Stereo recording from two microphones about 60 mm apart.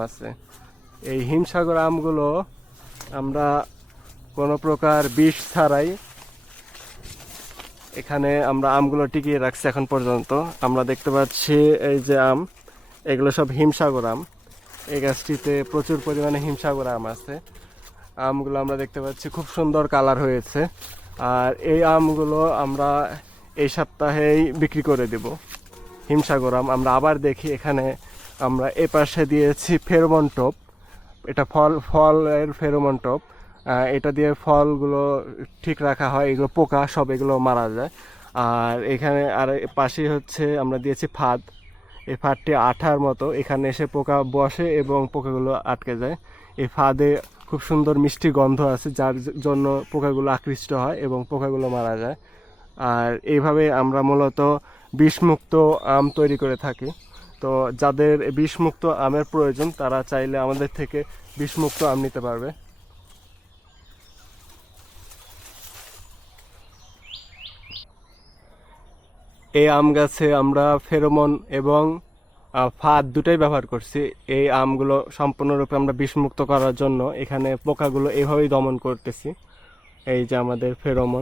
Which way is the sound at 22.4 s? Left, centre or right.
Centre.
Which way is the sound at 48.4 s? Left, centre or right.
Right.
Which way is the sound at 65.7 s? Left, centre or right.
Centre.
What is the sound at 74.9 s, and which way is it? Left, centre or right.
Speech, centre.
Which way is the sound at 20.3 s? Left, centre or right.
Right.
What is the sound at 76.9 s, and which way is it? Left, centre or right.
Speech, right.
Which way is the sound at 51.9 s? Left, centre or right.
Centre.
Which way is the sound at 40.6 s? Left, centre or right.
Right.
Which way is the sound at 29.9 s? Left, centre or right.
Right.